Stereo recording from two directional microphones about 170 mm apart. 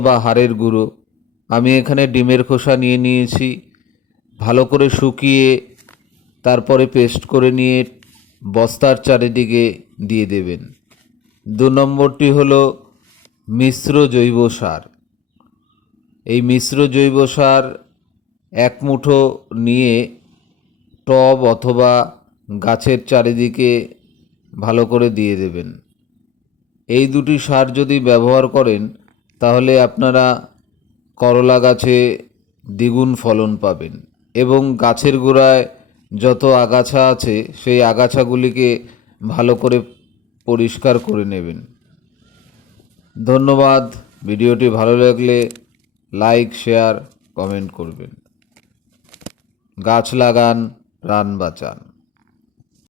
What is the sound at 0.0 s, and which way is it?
Speech, 50° left (ahead or behind).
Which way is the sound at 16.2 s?
50° left (ahead or behind).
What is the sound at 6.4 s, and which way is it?
Speech, 50° left (ahead or behind).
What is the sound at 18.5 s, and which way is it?
A man's voice, 50° left (ahead or behind).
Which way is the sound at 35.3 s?
50° left (ahead or behind).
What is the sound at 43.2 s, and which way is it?
Speech, 50° left (ahead or behind).